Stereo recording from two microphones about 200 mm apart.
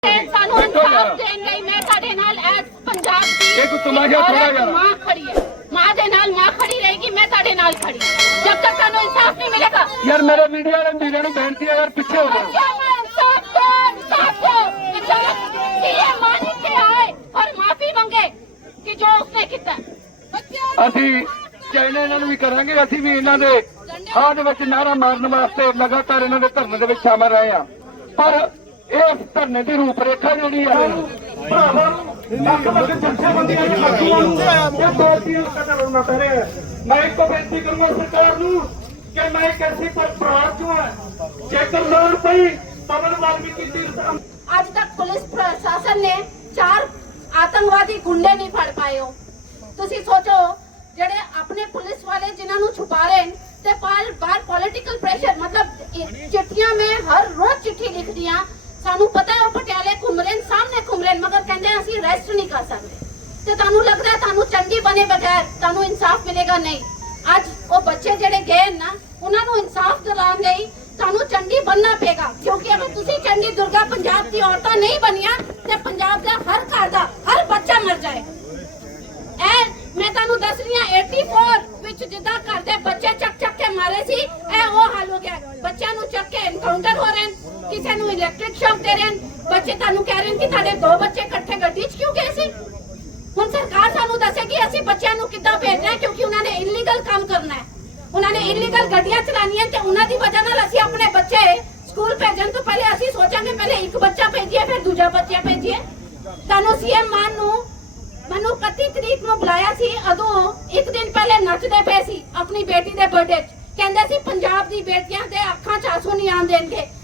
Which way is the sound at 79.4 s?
5° right (ahead or behind).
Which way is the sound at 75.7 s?
20° right (ahead or behind).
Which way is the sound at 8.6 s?
30° left (ahead or behind).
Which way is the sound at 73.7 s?
10° right (ahead or behind).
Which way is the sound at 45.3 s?
40° right (ahead or behind).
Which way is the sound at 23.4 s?
30° left (ahead or behind).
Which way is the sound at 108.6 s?
10° right (ahead or behind).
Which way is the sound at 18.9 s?
30° left (ahead or behind).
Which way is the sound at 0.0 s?
25° left (ahead or behind).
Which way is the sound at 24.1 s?
30° left (ahead or behind).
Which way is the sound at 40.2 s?
40° right (ahead or behind).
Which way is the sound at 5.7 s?
30° left (ahead or behind).